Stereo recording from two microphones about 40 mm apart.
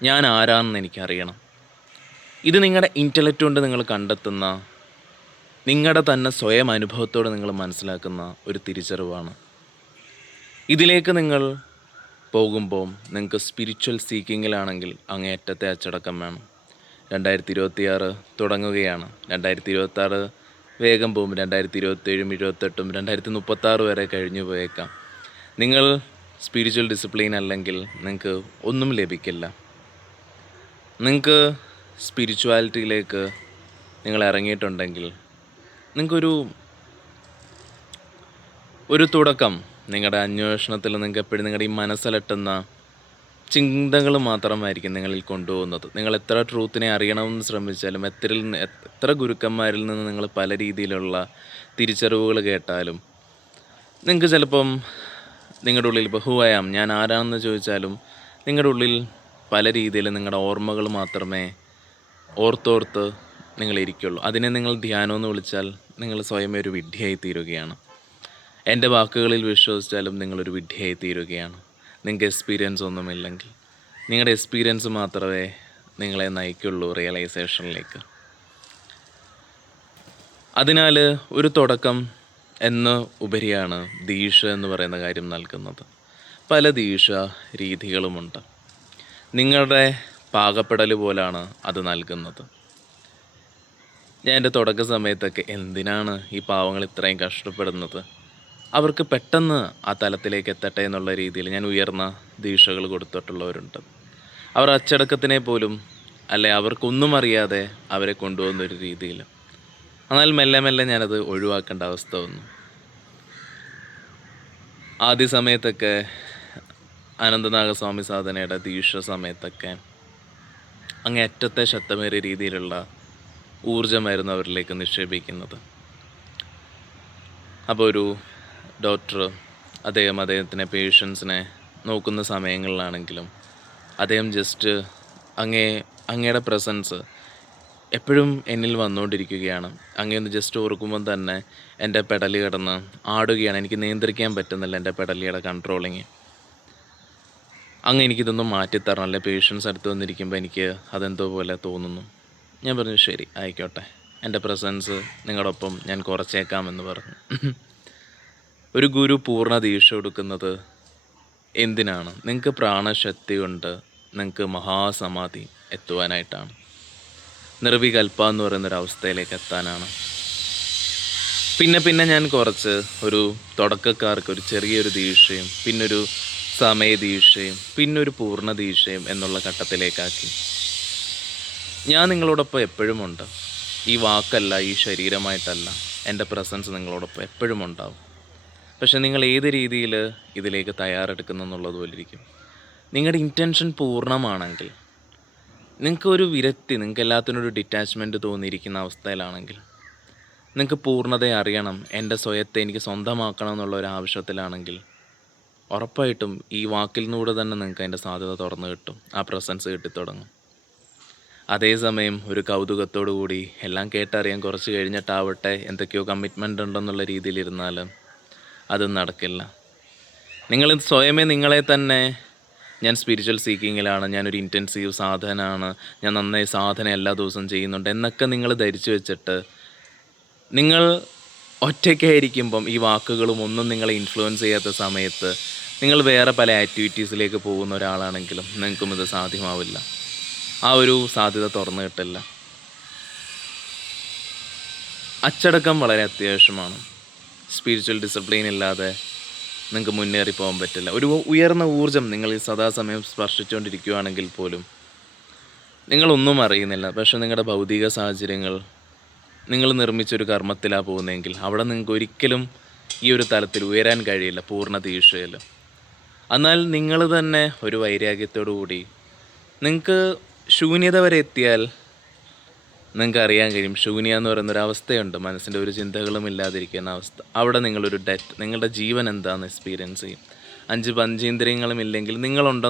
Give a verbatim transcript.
ഞാൻ ആരാണെന്ന് എനിക്കറിയണം. ഇത് നിങ്ങളുടെ ഇൻ്റലക്റ്റ് കൊണ്ട് നിങ്ങൾ കണ്ടെത്തുന്ന, നിങ്ങളുടെ തന്നെ സ്വയം അനുഭവത്തോടെ നിങ്ങൾ മനസ്സിലാക്കുന്ന ഒരു തിരിച്ചറിവാണ്. ഇതിലേക്ക് നിങ്ങൾ പോകുമ്പോൾ നിങ്ങൾക്ക് സ്പിരിച്വൽ സീക്കിങ്ങിലാണെങ്കിൽ അങ്ങേയറ്റത്തെ അച്ചടക്കം വേണം. രണ്ടായിരത്തി ഇരുപത്തിയാറ് തുടങ്ങുകയാണ്. രണ്ടായിരത്തി ഇരുപത്താറ് വേഗം പോകും. രണ്ടായിരത്തി ഇരുപത്തേഴും ഇരുപത്തെട്ടും രണ്ടായിരത്തി മുപ്പത്താറ് വരെ കഴിഞ്ഞു പോയേക്കാം. നിങ്ങൾ സ്പിരിച്വൽ ഡിസിപ്ലിൻ അല്ലെങ്കിൽ നിങ്ങൾക്ക് ഒന്നും ലഭിക്കില്ല. നിങ്ങൾക്ക് സ്പിരിച്വാലിറ്റിയിലേക്ക് നിങ്ങൾ ഇറങ്ങിയിട്ടുണ്ടെങ്കിൽ നിങ്ങൾക്കൊരു ഒരു തുടക്കം, നിങ്ങളുടെ അന്വേഷണത്തിൽ നിങ്ങൾക്ക് എപ്പോഴും നിങ്ങളുടെ ഈ മനസ്സിലെട്ടുന്ന ചിന്തകൾ മാത്രമായിരിക്കും നിങ്ങളിൽ കൊണ്ടുപോകുന്നത്. നിങ്ങൾ എത്ര ട്രൂത്തിനെ അറിയണമെന്ന് ശ്രമിച്ചാലും, എത്ര എത്ര ഗുരുക്കന്മാരിൽ നിന്ന് നിങ്ങൾ പല രീതിയിലുള്ള തിരിച്ചറിവുകൾ കേട്ടാലും, നിങ്ങൾക്ക് ചിലപ്പം നിങ്ങളുടെ ഉള്ളിൽ ഇപ്പോൾ ഹൂ ഐ ആം, ഞാൻ ആരാണെന്ന് ചോദിച്ചാലും നിങ്ങളുടെ ഉള്ളിൽ പല രീതിയിൽ നിങ്ങളുടെ ഓർമ്മകൾ മാത്രമേ ഓർത്തോർത്ത് നിങ്ങളിരിക്കുള്ളൂ. അതിനെ നിങ്ങൾ ധ്യാനമെന്ന് വിളിച്ചാൽ നിങ്ങൾ സ്വയം ഒരു വിഡ്ഢിയായി തീരുകയാണ്. എൻ്റെ വാക്കുകളിൽ വിശ്വസിച്ചാലും നിങ്ങളൊരു വിഡ്ഢിയായി തീരുകയാണ്. നിങ്ങൾക്ക് എക്സ്പീരിയൻസ് ഒന്നുമില്ലെങ്കിൽ നിങ്ങളുടെ എക്സ്പീരിയൻസ് മാത്രമേ നിങ്ങളെ നയിക്കുള്ളൂ റിയലൈസേഷനിലേക്ക്. അതിനാൽ ഒരു തുടക്കം എന്ന് ഉപരിയാണ് ദീക്ഷ എന്ന് പറയുന്ന കാര്യം നൽകുന്നത്. പല ദീക്ഷ രീതികളുമുണ്ട്. നിങ്ങളുടെ പാകപ്പെടൽ പോലാണ് അത് നൽകുന്നത്. ഞാൻ എൻ്റെ തുടക്ക സമയത്തൊക്കെ എന്തിനാണ് ഈ പാവങ്ങൾ ഇത്രയും കഷ്ടപ്പെടുന്നത്, അവർക്ക് പെട്ടെന്ന് ആ തലത്തിലേക്ക് എത്തട്ടെ എന്നുള്ള രീതിയിൽ ഞാൻ ഉയർന്ന ദീക്ഷകൾ കൊടുത്തിട്ടുള്ളവരുണ്ട്. അവർ അച്ചടക്കത്തിനെ പോലും അല്ലെ അവർക്കൊന്നും അറിയാതെ അവരെ കൊണ്ടുപോകുന്നൊരു രീതിയിൽ. എന്നാൽ മെല്ലെ മെല്ലെ ഞാനത് ഒഴിവാക്കേണ്ട അവസ്ഥ വന്നു. ആദ്യ സമയത്തൊക്കെ അനന്തനാഗസ്വാമി സാധനയുടെ ദീക്ഷ സമയത്തൊക്കെ അങ്ങേയറ്റത്തെ ശക്തമേറിയ രീതിയിലുള്ള ഊർജ്ജമായിരുന്നു അവരിലേക്ക് നിക്ഷേപിക്കുന്നത്. അപ്പോൾ ഒരു ഡോക്ടർ അദ്ദേഹം അദ്ദേഹത്തിൻ്റെ പേഷ്യൻസിനെ നോക്കുന്ന സമയങ്ങളിലാണെങ്കിലും അദ്ദേഹം ജസ്റ്റ് അങ്ങേ അങ്ങയുടെ പ്രസൻസ് എപ്പോഴും എന്നിൽ വന്നുകൊണ്ടിരിക്കുകയാണ്. അങ്ങേ ഒന്ന് ജസ്റ്റ് ഓർക്കുമ്പം തന്നെ എൻ്റെ പെടലി കിടന്ന് ആടുകയാണ്. എനിക്ക് നിയന്ത്രിക്കാൻ പറ്റുന്നില്ല എൻ്റെ പെടലിയുടെ കൺട്രോളിങ്. അങ്ങ് എനിക്കിതൊന്നും മാറ്റിത്തരണം, അല്ലെ പേഷ്യൻസ് അടുത്ത് വന്നിരിക്കുമ്പോൾ എനിക്ക് അതെന്തോ പോലെ തോന്നുന്നു. ഞാൻ പറഞ്ഞു ശരി ആയിക്കോട്ടെ, എൻ്റെ പ്രസൻസ് നിങ്ങളൊപ്പം ഞാൻ കുറച്ചേക്കാമെന്ന് പറഞ്ഞു. ഒരു ഗുരു പൂർണ്ണ ദീക്ഷ കൊടുക്കുന്നത് എന്തിനാണ്? നിങ്ങൾക്ക് പ്രാണശക്തി കൊണ്ട് നിങ്ങൾക്ക് മഹാസമാധി എത്തുവാനായിട്ടാണ്. നിർവികൽപ്പ എന്ന് പറയുന്നൊരവസ്ഥയിലേക്ക് എത്താനാണ്. പിന്നെ പിന്നെ ഞാൻ കുറച്ച് ഒരു തുടക്കക്കാർക്ക് ഒരു ചെറിയൊരു ദീക്ഷയും പിന്നൊരു സമയദീക്ഷയും പിന്നൊരു പൂർണ്ണ ദീക്ഷയും എന്നുള്ള ഘട്ടത്തിലേക്കാക്കി. ഞാൻ നിങ്ങളോടൊപ്പം എപ്പോഴുമുണ്ട്. ഈ വാക്കല്ല, ഈ ശരീരമായിട്ടല്ല, എൻ്റെ പ്രസൻസ് നിങ്ങളോടൊപ്പം എപ്പോഴും ഉണ്ടാവും. പക്ഷെ നിങ്ങൾ ഏത് രീതിയിൽ ഇതിലേക്ക് തയ്യാറെടുക്കുന്നു എന്നുള്ളത് പോലിരിക്കും. നിങ്ങളുടെ ഇൻറ്റൻഷൻ പൂർണ്ണമാണെങ്കിൽ, നിങ്ങൾക്ക് ഒരു വിരക്തി, നിങ്ങൾക്ക് എല്ലാത്തിനൊരു ഡിറ്റാച്ച്മെൻറ്റ് തോന്നിയിരിക്കുന്ന അവസ്ഥയിലാണെങ്കിൽ, നിങ്ങൾക്ക് പൂർണ്ണതയെ അറിയണം, എൻ്റെ സ്വയത്തെ എനിക്ക് സ്വന്തമാക്കണം എന്നുള്ള ഒരു ആവശ്യത്തിലാണെങ്കിൽ, ഉറപ്പായിട്ടും ഈ വാക്കിൽ നിന്നൂടെ തന്നെ നിങ്ങൾക്ക് അതിൻ്റെ സാധ്യത തുറന്നു കിട്ടും. ആ പ്രസൻസ് കിട്ടിത്തുടങ്ങും. അതേസമയം ഒരു കൗതുകത്തോടു കൂടി എല്ലാം കേട്ടറിയാൻ കുറച്ച് കഴിഞ്ഞിട്ടാവട്ടെ, എന്തൊക്കെയോ കമ്മിറ്റ്മെൻ്റ് ഉണ്ടെന്നുള്ള രീതിയിലിരുന്നാൽ അതും നടക്കില്ല. നിങ്ങൾ സ്വയമേ നിങ്ങളെ തന്നെ ഞാൻ സ്പിരിച്വൽ സീക്കിങ്ങിലാണ്, ഞാനൊരു ഇൻറ്റൻസീവ് സാധനമാണ്, ഞാൻ നന്നായി സാധന എല്ലാ ദിവസവും ചെയ്യുന്നുണ്ട് എന്നൊക്കെ നിങ്ങൾ ധരിച്ചു വെച്ചിട്ട് നിങ്ങൾ ഒറ്റയ്ക്കായിരിക്കുമ്പം ഈ വാക്കുകളും ഒന്നും നിങ്ങളെ ഇൻഫ്ലുവൻസ് ചെയ്യാത്ത സമയത്ത് നിങ്ങൾ വേറെ പല ആക്ടിവിറ്റീസിലേക്ക് പോകുന്ന ഒരാളാണെങ്കിലും നിങ്ങൾക്കും ഇത് സാധ്യമാവില്ല. ആ ഒരു സാധ്യത തുറന്നു കിട്ടില്ല. അച്ചടക്കം വളരെ അത്യാവശ്യമാണ്. സ്പിരിച്വൽ ഡിസിപ്ലിൻ ഇല്ലാതെ നിങ്ങൾക്ക് മുന്നേറി പോകാൻ പറ്റില്ല. ഒരു ഉയർന്ന ഊർജ്ജം നിങ്ങളിൽ സദാസമയം സ്പർശിച്ചുകൊണ്ടിരിക്കുകയാണെങ്കിൽ പോലും നിങ്ങളൊന്നും അറിയുന്നില്ല. പക്ഷെ നിങ്ങളുടെ ഭൗതിക സാഹചര്യങ്ങൾ, നിങ്ങൾ നിർമ്മിച്ചൊരു കർമ്മത്തിലാണ് പോകുന്നതെങ്കിൽ അവിടെ നിങ്ങൾക്ക് ഒരിക്കലും ഈ ഒരു തലത്തിൽ ഉയരാൻ കഴിയില്ല പൂർണ്ണ ദീക്ഷയിൽ. എന്നാൽ നിങ്ങൾ തന്നെ ഒരു വൈരാഗ്യത്തോടു കൂടി നിങ്ങൾക്ക് ശൂന്യത വരെ എത്തിയാൽ നിങ്ങൾക്ക് അറിയാൻ കഴിയും. ശൂന്യ എന്ന് പറയുന്നൊരവസ്ഥയുണ്ട്, മനസ്സിൻ്റെ ഒരു ചിന്തകളും ഇല്ലാതിരിക്കുന്ന അവസ്ഥ. അവിടെ നിങ്ങളൊരു ഡെത്ത്, നിങ്ങളുടെ ജീവൻ എന്താണെന്ന് എക്സ്പീരിയൻസ് ചെയ്യും. അഞ്ച് പഞ്ചേന്ദ്രിയങ്ങളും ഇല്ലെങ്കിൽ നിങ്ങളുണ്ടോ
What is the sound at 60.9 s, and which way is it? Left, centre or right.
Speech, left.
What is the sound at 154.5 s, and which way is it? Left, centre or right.
Speech, left.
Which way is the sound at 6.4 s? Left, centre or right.
Left.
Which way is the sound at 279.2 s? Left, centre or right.
Left.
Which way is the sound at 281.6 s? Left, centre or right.
Centre.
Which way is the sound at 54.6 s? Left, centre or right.
Left.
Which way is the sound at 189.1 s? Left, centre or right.
Centre.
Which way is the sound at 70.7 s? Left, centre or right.
Left.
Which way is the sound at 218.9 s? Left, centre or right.
Left.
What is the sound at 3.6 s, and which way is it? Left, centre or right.
Speech, left.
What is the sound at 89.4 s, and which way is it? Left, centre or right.
Speech, left.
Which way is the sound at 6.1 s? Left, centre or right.
Left.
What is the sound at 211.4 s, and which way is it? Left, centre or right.
Speech, left.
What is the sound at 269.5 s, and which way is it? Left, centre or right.
Speech, left.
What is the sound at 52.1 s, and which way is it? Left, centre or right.
Speech, left.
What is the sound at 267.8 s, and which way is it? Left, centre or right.
Speech, left.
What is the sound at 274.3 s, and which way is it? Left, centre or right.
Speech, centre.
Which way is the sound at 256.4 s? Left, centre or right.
Centre.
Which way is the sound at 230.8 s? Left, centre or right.
Centre.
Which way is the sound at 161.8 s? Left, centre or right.
Centre.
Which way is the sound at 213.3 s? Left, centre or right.
Left.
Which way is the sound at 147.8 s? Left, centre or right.
Left.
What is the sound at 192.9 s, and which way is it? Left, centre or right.
Speech, left.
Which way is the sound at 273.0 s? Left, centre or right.
Left.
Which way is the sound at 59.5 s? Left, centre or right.
Left.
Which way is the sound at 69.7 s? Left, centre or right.
Left.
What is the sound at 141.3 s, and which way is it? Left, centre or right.
Speech, centre.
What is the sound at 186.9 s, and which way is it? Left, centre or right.
Speech, centre.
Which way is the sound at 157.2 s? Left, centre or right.
Left.